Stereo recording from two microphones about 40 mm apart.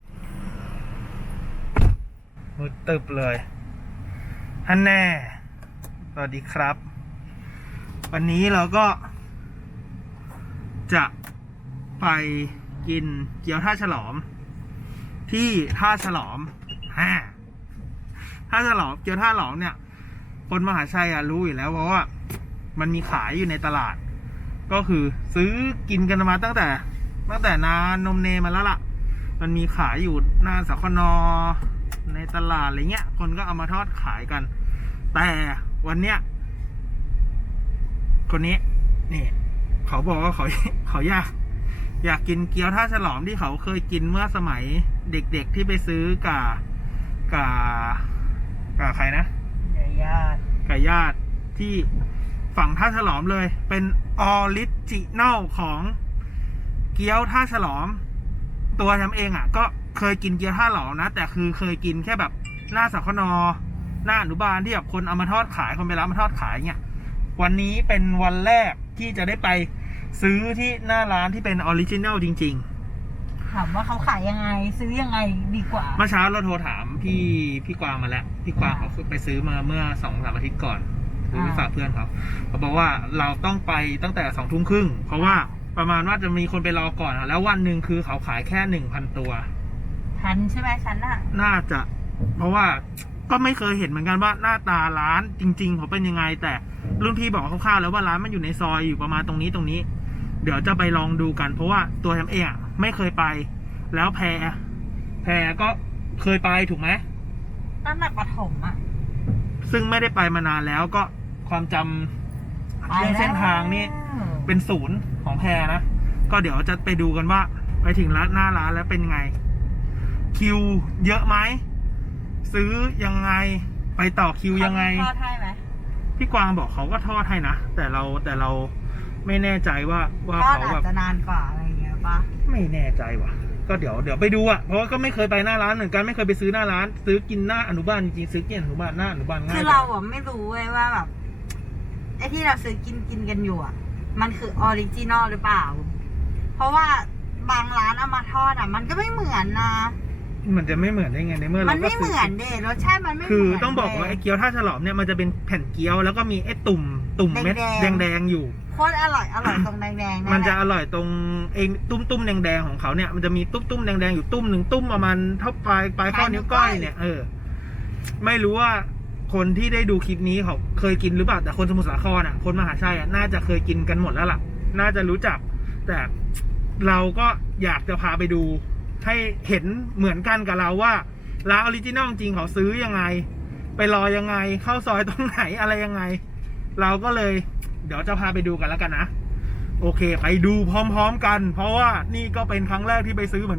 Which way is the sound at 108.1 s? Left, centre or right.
Centre.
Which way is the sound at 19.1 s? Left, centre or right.
Right.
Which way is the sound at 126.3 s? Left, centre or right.
Right.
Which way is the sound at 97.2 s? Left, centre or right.
Right.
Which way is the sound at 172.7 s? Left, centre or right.
Right.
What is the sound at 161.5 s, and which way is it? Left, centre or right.
Speech, centre.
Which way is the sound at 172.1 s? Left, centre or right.
Right.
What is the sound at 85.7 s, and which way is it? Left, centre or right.
Speech, right.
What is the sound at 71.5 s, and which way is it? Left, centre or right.
Speech, right.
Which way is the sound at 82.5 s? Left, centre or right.
Right.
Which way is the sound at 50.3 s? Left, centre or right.
Right.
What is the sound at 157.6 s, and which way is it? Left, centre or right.
A man's voice, centre.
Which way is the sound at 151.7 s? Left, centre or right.
Centre.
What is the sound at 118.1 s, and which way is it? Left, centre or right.
Speech, right.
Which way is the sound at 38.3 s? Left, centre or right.
Right.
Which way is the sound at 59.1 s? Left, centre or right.
Right.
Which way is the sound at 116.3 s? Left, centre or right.
Right.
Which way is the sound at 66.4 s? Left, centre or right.
Right.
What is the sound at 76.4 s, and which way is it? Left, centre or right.
A man's voice, centre.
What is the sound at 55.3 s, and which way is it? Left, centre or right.
Speech, right.